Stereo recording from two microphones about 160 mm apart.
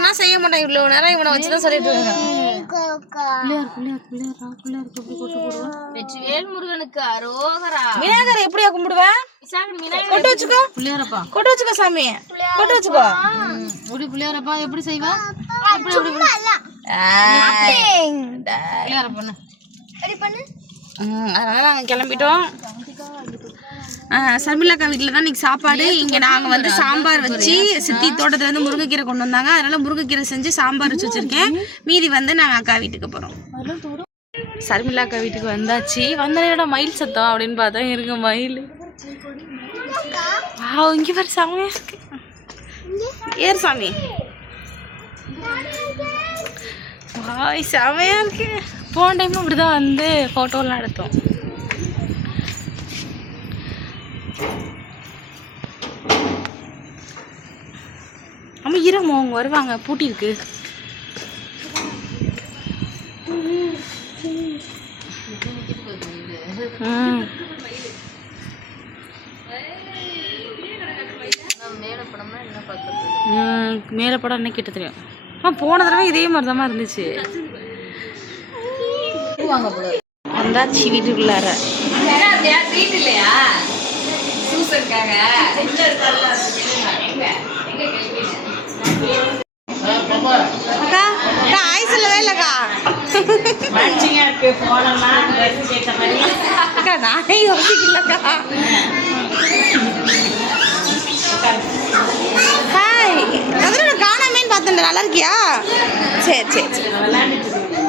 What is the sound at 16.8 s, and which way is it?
Speech, 55° right (ahead or behind).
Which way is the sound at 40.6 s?
Centre (ahead or behind).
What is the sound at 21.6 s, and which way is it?
Speech, 50° right (ahead or behind).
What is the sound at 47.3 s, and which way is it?
A woman's voice, 5° left (ahead or behind).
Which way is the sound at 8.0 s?
50° right (ahead or behind).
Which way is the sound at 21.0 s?
65° right (ahead or behind).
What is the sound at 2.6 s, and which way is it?
A child's voice, 35° left (ahead or behind).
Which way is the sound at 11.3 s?
50° right (ahead or behind).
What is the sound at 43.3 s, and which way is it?
A child's voice, 5° left (ahead or behind).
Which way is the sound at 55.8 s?
45° left (ahead or behind).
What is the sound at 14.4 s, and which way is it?
Speech, 25° right (ahead or behind).